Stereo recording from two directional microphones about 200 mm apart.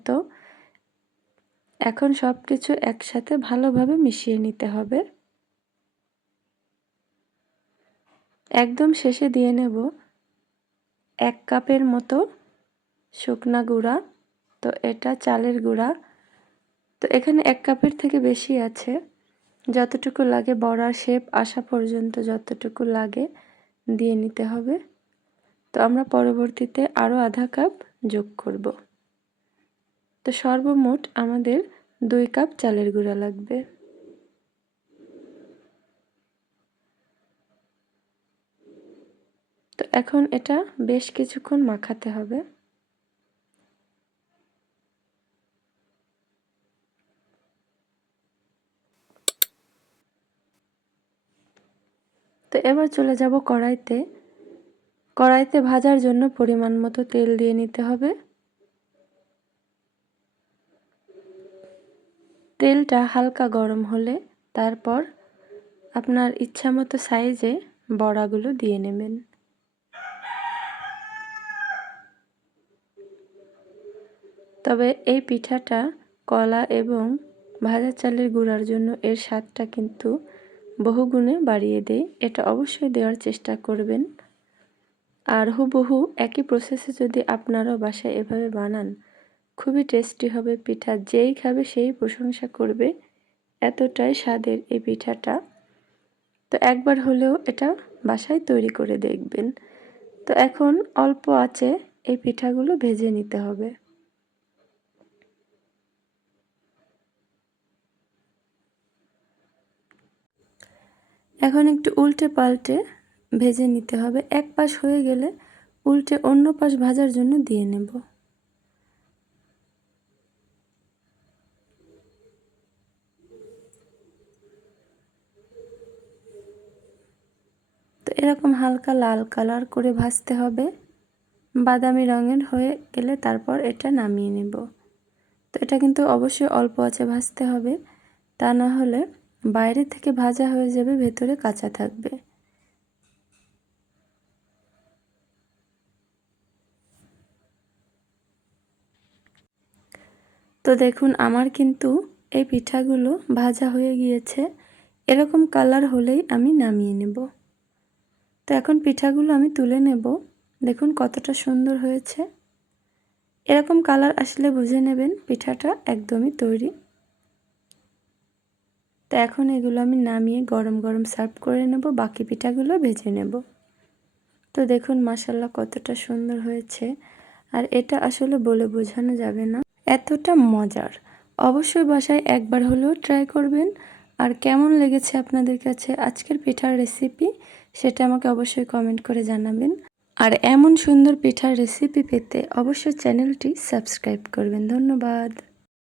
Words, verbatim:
তো এখন সব কিছু একসাথে ভালোভাবে মিশিয়ে নিতে হবে। একদম শেষে দিয়ে নেব এক কাপের মতো শুকনা গুঁড়া। তো এটা চালের গুঁড়া। তো এখানে এক কাপের থেকে বেশি আছে, যতটুকু লাগে বড়ার শেপ আসা পর্যন্ত যতটুকু লাগে দিয়ে নিতে হবে। তো আমরা পরবর্তীতে আরও আধা কাপ যোগ করব। তো সর্বমোট আমাদের দুই কাপ চালের গুঁড়া লাগবে। তো এখন এটা বেশ কিছুক্ষণ মাখাতে হবে। তো এবার চলে যাব কড়াইতে। কড়াইতে ভাজার জন্য পরিমাণ মতো তেল দিয়ে নিতে হবে। তেলটা হালকা গরম হলে তারপর আপনার ইচ্ছা মতো সাইজে বড়াগুলো দিয়ে নেবেন। তবে এই পিঠাটা কলা এবং ভাজা চালের গুঁড়ার জন্য এর স্বাদটা কিন্তু বহুগুণে বাড়িয়ে দেয়। এটা অবশ্যই দেওয়ার চেষ্টা করবেন। আর হুবহু একই প্রসেসে যদি আপনারাও বাসায় এভাবে বানান, খুবই টেস্টি হবে পিঠা। যেই খাবে সেই প্রশংসা করবে, এতটাই স্বাদের এই পিঠাটা। তো একবার হলেও এটা বাসায় তৈরি করে দেখবেন। তো এখন অল্প আঁচে এই পিঠাগুলো ভেজে নিতে হবে। এখন একটু উল্টে পাল্টে ভেজে নিতে হবে। এক পাশ হয়ে গেলে উল্টে অন্য পাশ ভাজার জন্য দিয়ে নেব। তো এরকম হালকা লাল কালার করে ভাজতে হবে। বাদামি রঙের হয়ে গেলে তারপর এটা নামিয়ে নেব। তো এটা কিন্তু অবশ্যই অল্প আঁচে ভাজতে হবে, তা না হলে বাইরে থেকে ভাজা হয়ে যাবে, ভেতরে কাঁচা থাকবে। তো দেখুন আমার কিন্তু এই পিঠাগুলো ভাজা হয়ে গিয়েছে। এরকম কালার হলেই আমি নামিয়ে নেব। তো এখন পিঠাগুলো আমি তুলে নেব। দেখুন কতটা সুন্দর হয়েছে। এরকম কালার আসলে বুঝে নেবেন পিঠাটা একদমই তৈরি। তো এখন এগুলো আমি নামিয়ে গরম গরম সার্ভ করে নেব। বাকি পিঠাগুলো ভেজে নেব। তো দেখুন মাশাআল্লাহ কতটা সুন্দর হয়েছে। আর এটা আসলে বলে বোঝানো যাবে না, এতটা মজার। অবশ্যই বাসায় একবার হলেও ট্রাই করবেন। আর কেমন লেগেছে আপনাদের কাছে আজকের পিঠার রেসিপি, সেটা আমাকে অবশ্যই কমেন্ট করে জানাবেন। আর এমন সুন্দর পিঠার রেসিপি পেতে অবশ্যই চ্যানেলটি সাবস্ক্রাইব করবেন। ধন্যবাদ।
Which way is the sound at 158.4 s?
10° right (ahead or behind).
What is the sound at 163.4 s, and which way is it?
Speech, 10° right (ahead or behind).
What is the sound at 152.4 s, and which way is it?
Speech, 15° right (ahead or behind).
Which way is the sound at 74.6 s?
20° right (ahead or behind).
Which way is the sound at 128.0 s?
15° right (ahead or behind).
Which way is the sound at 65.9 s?
15° right (ahead or behind).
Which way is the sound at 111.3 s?
15° right (ahead or behind).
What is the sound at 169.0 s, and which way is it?
Speech, 15° right (ahead or behind).